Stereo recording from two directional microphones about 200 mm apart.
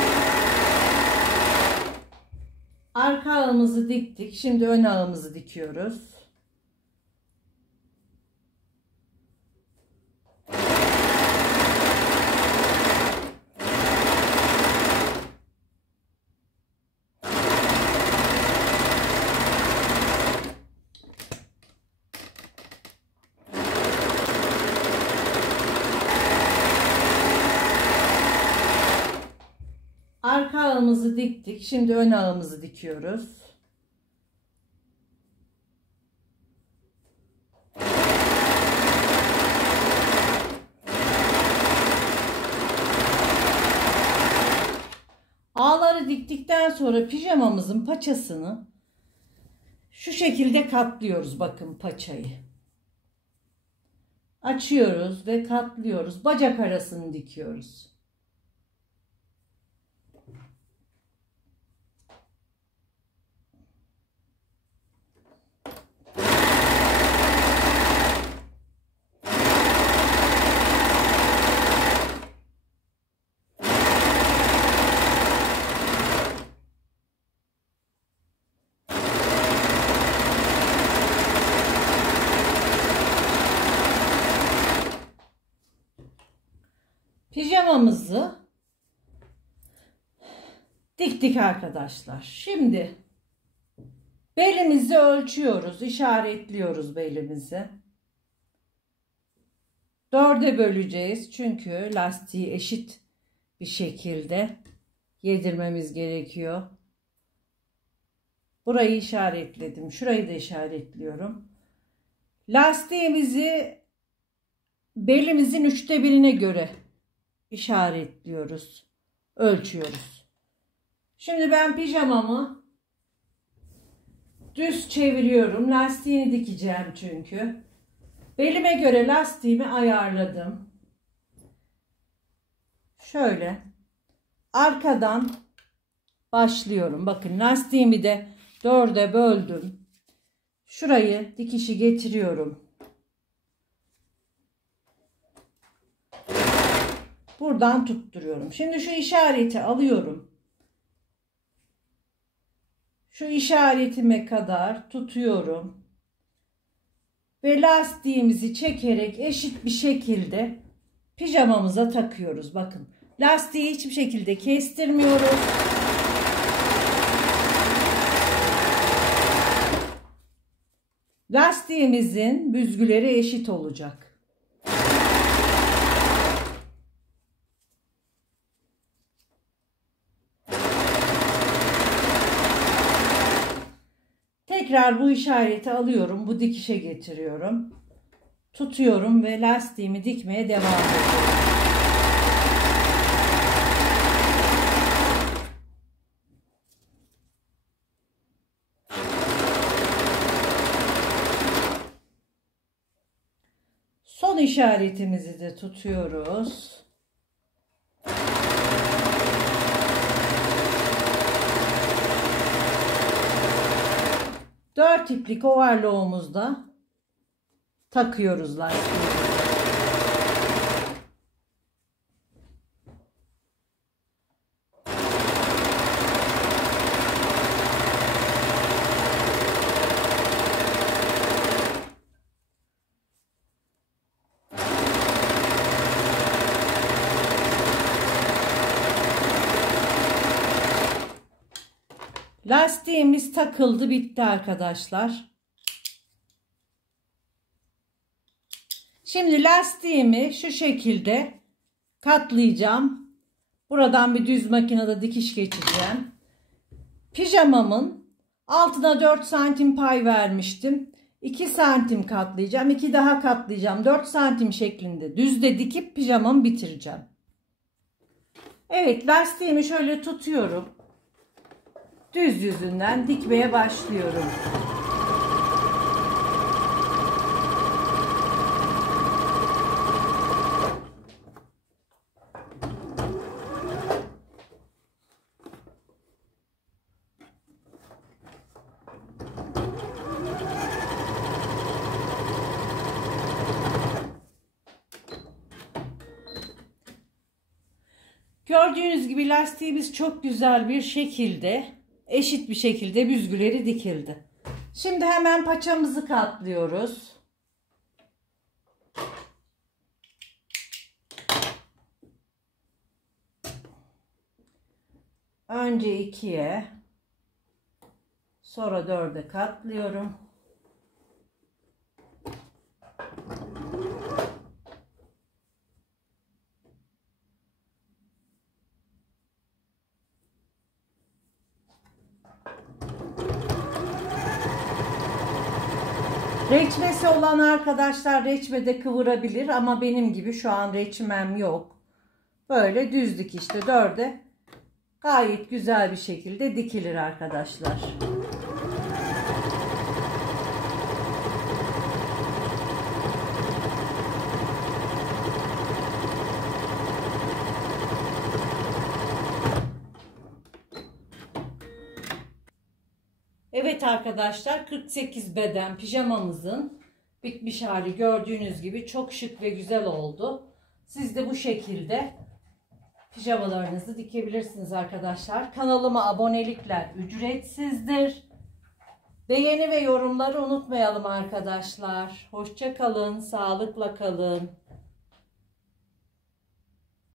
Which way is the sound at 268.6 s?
20° right (ahead or behind).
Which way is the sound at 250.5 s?
25° right (ahead or behind).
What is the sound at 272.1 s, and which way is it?
A woman's voice, 10° right (ahead or behind).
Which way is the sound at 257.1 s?
25° right (ahead or behind).